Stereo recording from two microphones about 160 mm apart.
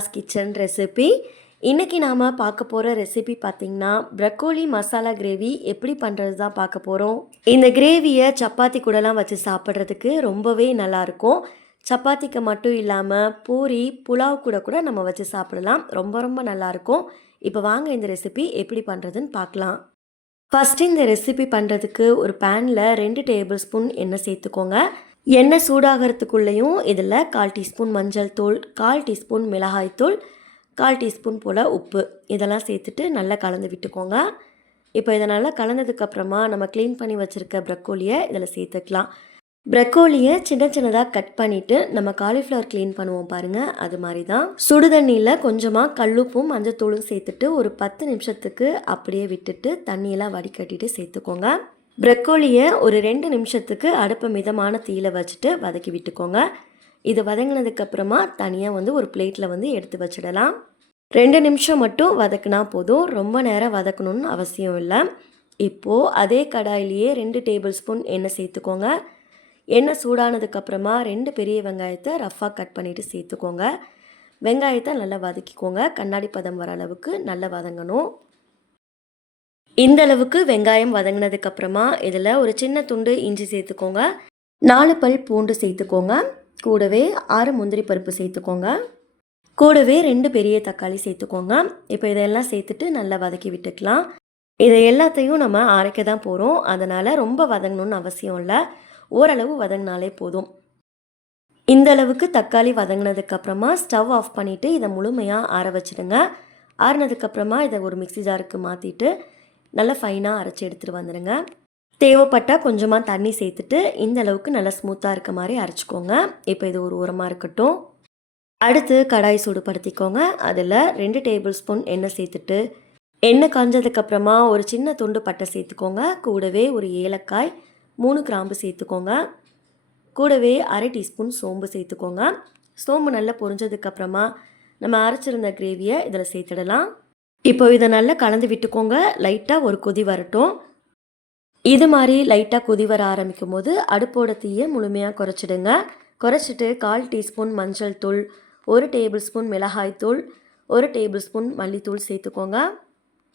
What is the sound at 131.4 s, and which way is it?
Speech, 40° left (ahead or behind).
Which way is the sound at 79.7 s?
35° left (ahead or behind).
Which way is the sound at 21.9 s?
35° left (ahead or behind).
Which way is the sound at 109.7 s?
35° left (ahead or behind).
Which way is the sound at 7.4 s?
50° left (ahead or behind).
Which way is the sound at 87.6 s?
25° left (ahead or behind).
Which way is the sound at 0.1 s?
40° left (ahead or behind).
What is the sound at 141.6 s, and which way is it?
A woman's voice, 40° left (ahead or behind).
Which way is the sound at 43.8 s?
40° left (ahead or behind).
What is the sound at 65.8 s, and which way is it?
A woman's voice, 35° left (ahead or behind).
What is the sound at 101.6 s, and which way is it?
Speech, 40° left (ahead or behind).